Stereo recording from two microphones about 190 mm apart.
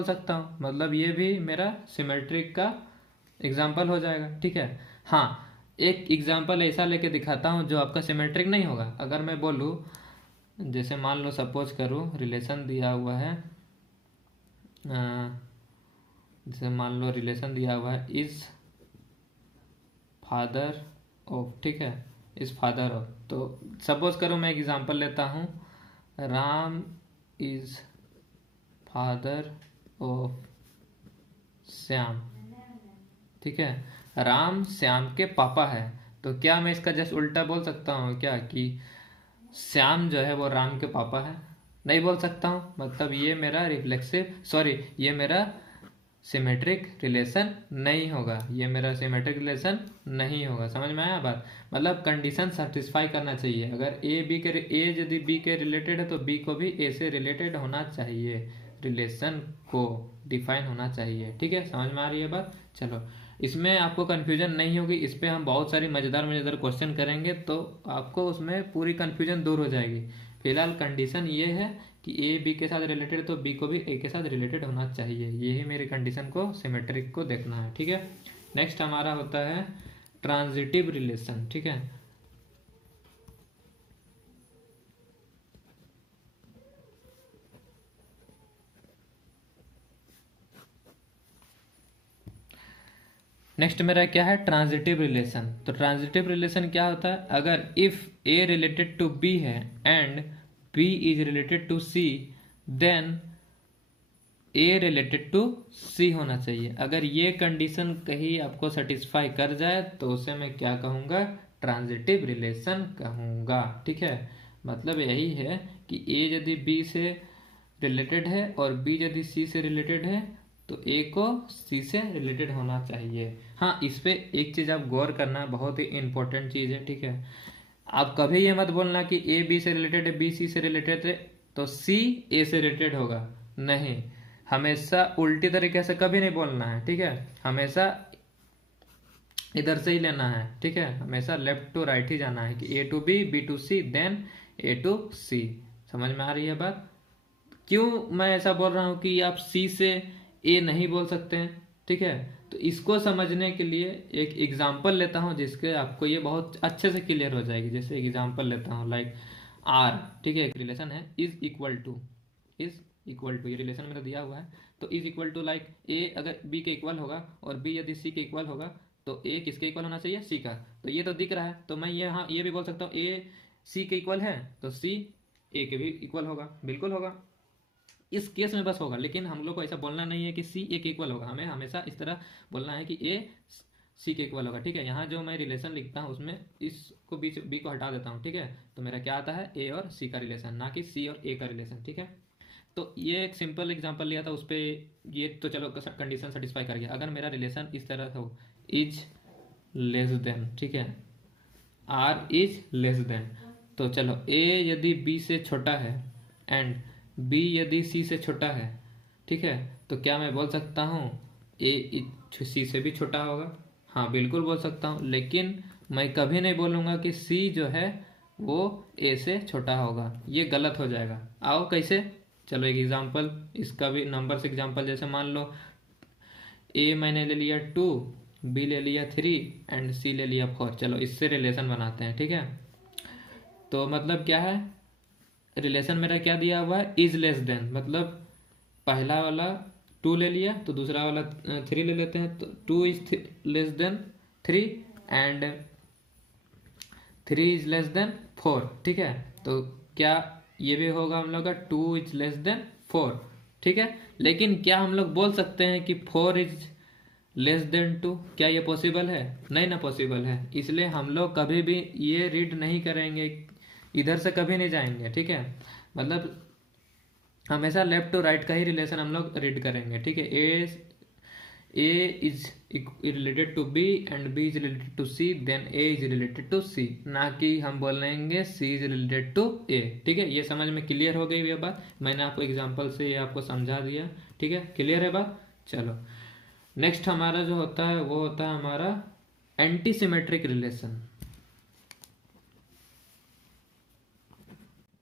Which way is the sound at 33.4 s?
25° left (ahead or behind).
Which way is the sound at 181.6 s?
30° left (ahead or behind).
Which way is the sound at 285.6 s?
25° left (ahead or behind).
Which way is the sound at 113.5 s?
25° left (ahead or behind).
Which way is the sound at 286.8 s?
30° left (ahead or behind).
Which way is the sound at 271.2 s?
20° left (ahead or behind).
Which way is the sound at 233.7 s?
30° left (ahead or behind).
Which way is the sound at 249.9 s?
25° left (ahead or behind).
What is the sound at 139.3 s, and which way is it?
Speech, 20° left (ahead or behind).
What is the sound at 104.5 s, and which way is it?
Speech, 30° left (ahead or behind).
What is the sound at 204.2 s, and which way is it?
Speech, 25° left (ahead or behind).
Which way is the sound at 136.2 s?
15° left (ahead or behind).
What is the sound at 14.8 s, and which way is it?
Speech, 25° left (ahead or behind).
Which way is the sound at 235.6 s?
30° left (ahead or behind).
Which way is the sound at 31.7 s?
25° left (ahead or behind).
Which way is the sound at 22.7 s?
25° left (ahead or behind).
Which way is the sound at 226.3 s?
25° left (ahead or behind).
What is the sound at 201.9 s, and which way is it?
Speech, 30° left (ahead or behind).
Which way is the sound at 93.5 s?
25° left (ahead or behind).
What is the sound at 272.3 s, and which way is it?
Speech, 20° left (ahead or behind).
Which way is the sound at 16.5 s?
25° left (ahead or behind).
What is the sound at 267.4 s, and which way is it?
Speech, 20° left (ahead or behind).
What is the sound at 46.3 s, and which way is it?
Speech, 20° left (ahead or behind).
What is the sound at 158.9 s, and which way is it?
Speech, 25° left (ahead or behind).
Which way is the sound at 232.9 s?
25° left (ahead or behind).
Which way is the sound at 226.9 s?
25° left (ahead or behind).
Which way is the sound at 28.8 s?
25° left (ahead or behind).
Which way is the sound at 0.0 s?
20° left (ahead or behind).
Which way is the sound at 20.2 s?
25° left (ahead or behind).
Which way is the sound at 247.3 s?
20° left (ahead or behind).